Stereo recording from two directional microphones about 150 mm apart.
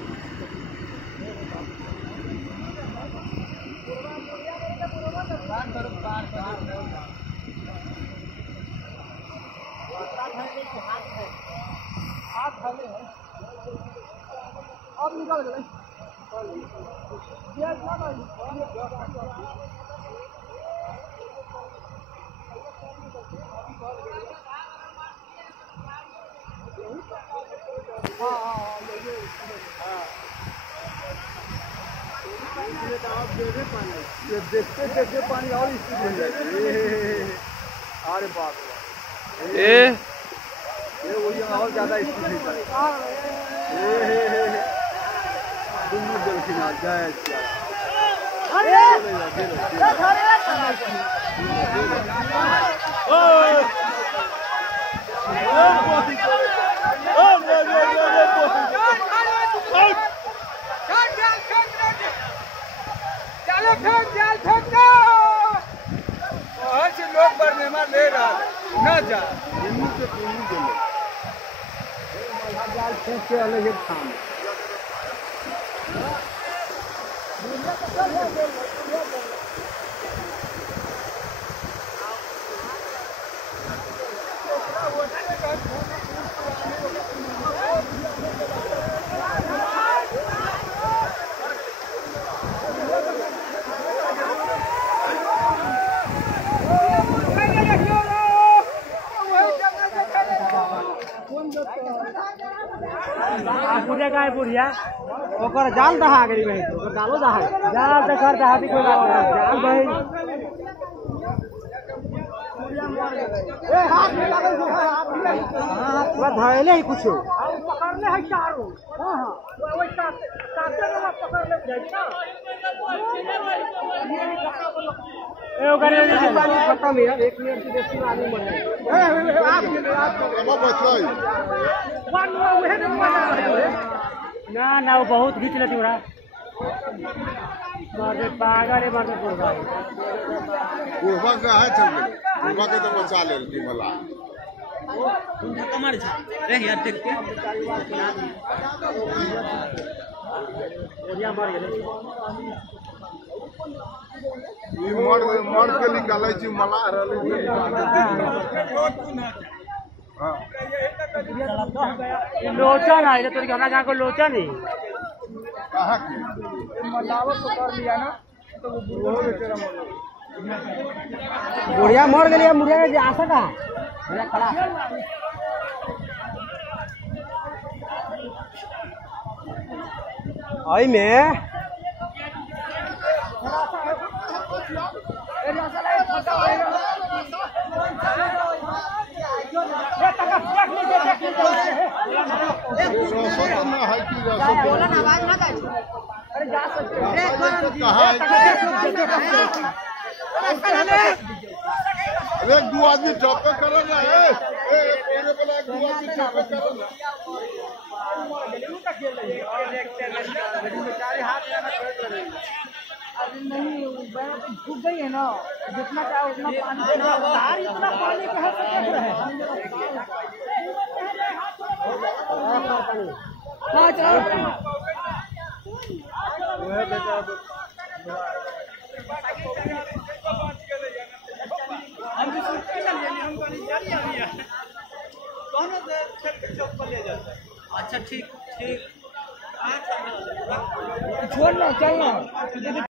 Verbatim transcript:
अब निकाल गए हाँ हाँ ये आप देखे पानी ये देखते देखते पानी और स्पीड हो जाए। अरे बाप रे ये वही और ज्यादा स्पीड जय लोग बरनेमा ले रहा न जा जाल फेंक के अलग एक थाम का बुढ़िया ओकर जाल दहा गई भाई तो डालो दहा जाल तो कर दहा भी कोई जाल भाई ए हाथ में लागल है हाथ में पूरा धइले ही कुछ पकड़ले है चारो हां हां ओइ साथे वाला पकड़ ले जाई ना ए ओकर पानी खत्म है एक मिनट से बेसी आदमी मर जाए ए आप अब बचलाई वन ओहे न मजा ना ना वो बहुत खींच लेती हो रहा मर्दे पागल है मर्दे पूरा पूर्वा का है चल पूर्वा के तो बचा ले ली भला तुम कमार रे यार देख के ओरिया मार गेले ई मोड़ मोड़ के निकालै छी मला रहले हां लोचा ना है तो हमरा गांव को लोचा नहीं कहां के मलावा पकड़ लिया ना तो वो बुढ़वा बेचारा बुढ़िया मर गेलिया मुढ़िया के आशा का मेरा खड़ा आई में ए रासा ले फटा होएगा ये तक देख लीजिए देख लीजिए रसो तो ना है कि रसो बोला ना आवाज ना जाए अरे जा सकते रे कहां अरे दो आदमी जॉब पे कर रहा है ए पूरे वाला एक दो आदमी जॉब पे कर रहा है बेचारे हाथ में कर रहे हैं अभी नहीं बैठ झुक गई है ना जितना चाहे उतना पानी बाहर इतना पानी कहां से देख रहे हैं हां चलो वो बेटा हम भी सुनते चलिए हम पानी जारी आ गया कौन है खेत के चौक पर ले जाता है अच्छा ठीक ठीक छोड़ना चाहिए।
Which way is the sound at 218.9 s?
35° left (ahead or behind).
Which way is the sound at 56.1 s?
15° left (ahead or behind).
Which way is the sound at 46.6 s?
15° left (ahead or behind).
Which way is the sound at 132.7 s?
5° right (ahead or behind).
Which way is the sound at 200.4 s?
5° left (ahead or behind).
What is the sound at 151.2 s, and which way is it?
Speech, 25° left (ahead or behind).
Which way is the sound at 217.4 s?
40° left (ahead or behind).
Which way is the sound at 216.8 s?
50° left (ahead or behind).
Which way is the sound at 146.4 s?
70° left (ahead or behind).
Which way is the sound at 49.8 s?
5° left (ahead or behind).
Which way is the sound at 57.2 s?
30° left (ahead or behind).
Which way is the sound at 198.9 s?
10° left (ahead or behind).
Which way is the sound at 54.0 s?
15° left (ahead or behind).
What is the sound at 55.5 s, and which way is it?
Speech, 30° left (ahead or behind).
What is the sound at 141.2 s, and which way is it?
A man's voice, 50° left (ahead or behind).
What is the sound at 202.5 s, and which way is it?
A man's voice, 45° left (ahead or behind).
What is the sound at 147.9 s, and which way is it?
Speech, 60° left (ahead or behind).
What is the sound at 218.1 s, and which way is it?
Speech, 35° left (ahead or behind).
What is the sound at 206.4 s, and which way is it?
Speech, 55° left (ahead or behind).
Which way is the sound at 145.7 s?
60° left (ahead or behind).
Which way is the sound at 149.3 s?
40° left (ahead or behind).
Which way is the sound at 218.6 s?
50° left (ahead or behind).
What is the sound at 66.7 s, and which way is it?
A man's voice, 10° left (ahead or behind).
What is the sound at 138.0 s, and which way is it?
Speech, 25° left (ahead or behind).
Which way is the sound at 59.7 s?
40° left (ahead or behind).